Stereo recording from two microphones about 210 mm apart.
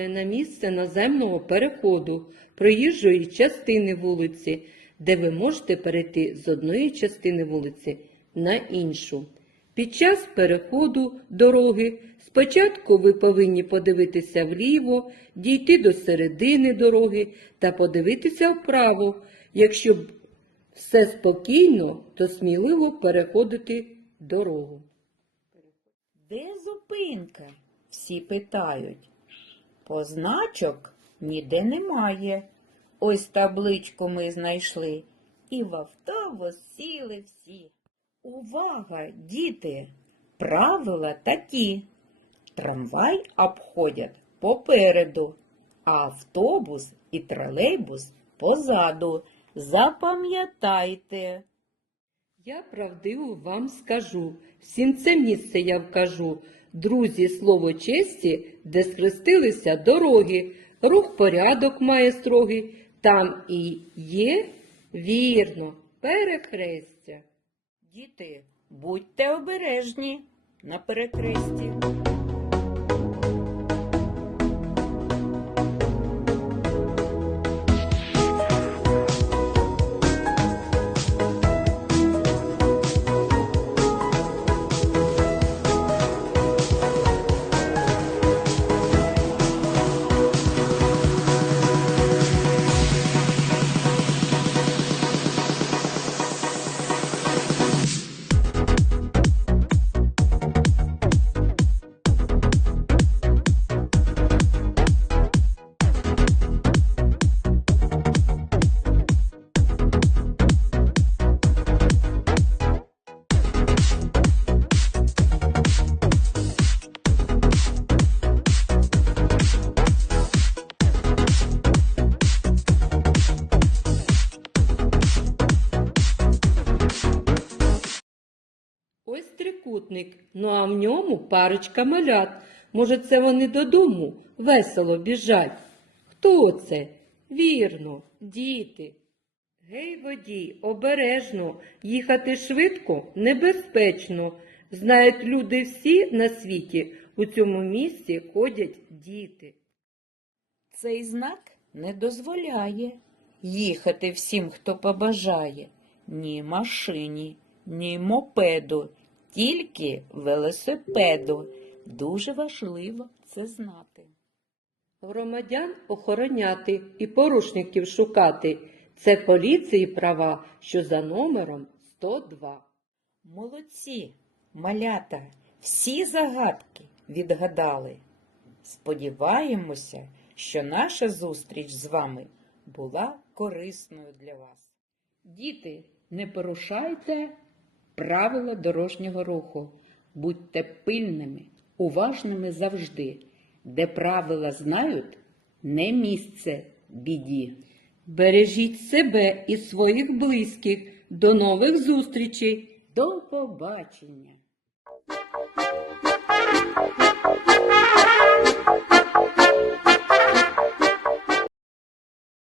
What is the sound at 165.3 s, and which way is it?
A woman's voice, 40° right (ahead or behind).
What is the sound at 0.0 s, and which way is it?
A man's voice, 40° right (ahead or behind).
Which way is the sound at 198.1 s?
45° right (ahead or behind).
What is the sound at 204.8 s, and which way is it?
Music, centre (ahead or behind).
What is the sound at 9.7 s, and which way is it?
A man's voice, 40° right (ahead or behind).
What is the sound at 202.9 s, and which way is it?
A man's voice, 30° right (ahead or behind).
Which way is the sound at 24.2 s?
45° right (ahead or behind).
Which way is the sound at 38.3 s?
40° right (ahead or behind).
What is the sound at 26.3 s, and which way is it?
A woman's voice, 35° right (ahead or behind).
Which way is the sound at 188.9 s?
30° right (ahead or behind).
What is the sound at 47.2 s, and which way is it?
Speech, 40° right (ahead or behind).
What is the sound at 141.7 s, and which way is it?
Speech, 40° right (ahead or behind).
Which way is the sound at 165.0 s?
40° right (ahead or behind).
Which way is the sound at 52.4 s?
40° right (ahead or behind).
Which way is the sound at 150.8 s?
40° right (ahead or behind).